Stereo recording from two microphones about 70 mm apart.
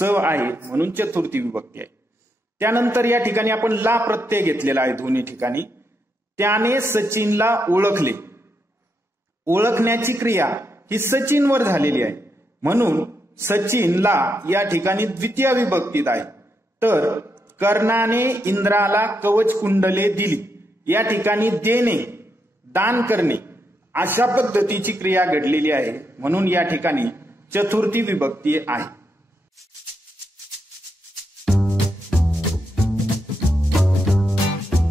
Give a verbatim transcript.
स आहे म्हणून चतुर्थी विभक्ती आहे. त्यानंतर या ठिकाणी आपण ला प्रत्यय घेतलेला आहे दोन्ही ठिकाणी. त्याने सचिनला ओळखले. ओळखण्याची क्रिया ही सचिनवर झालेली आहे म्हणून सचिनला या ठिकाणी द्वितीय विभक्तीत आहे. तर कर्णाने इंद्राला कवच कुंडले दिली. या ठिकाणी देणे, दान करणे अशा पद्धतीची क्रिया घडलेली आहे म्हणून या ठिकाणी चतुर्थी विभक्ती आहे.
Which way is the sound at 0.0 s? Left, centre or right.
Right.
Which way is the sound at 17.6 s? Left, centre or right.
Right.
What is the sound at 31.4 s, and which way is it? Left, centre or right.
Music, centre.